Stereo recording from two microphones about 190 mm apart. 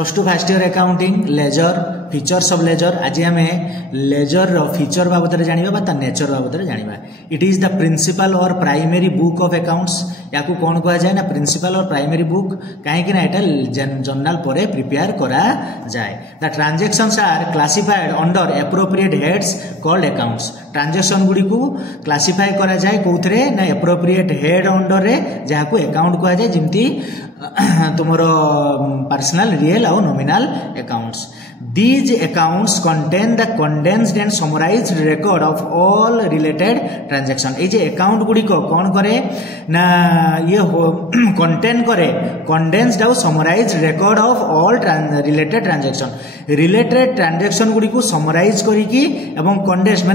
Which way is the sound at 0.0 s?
50° left (ahead or behind).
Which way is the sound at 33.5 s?
60° left (ahead or behind).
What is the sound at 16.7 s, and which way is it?
A man's voice, 55° left (ahead or behind).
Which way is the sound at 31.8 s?
60° left (ahead or behind).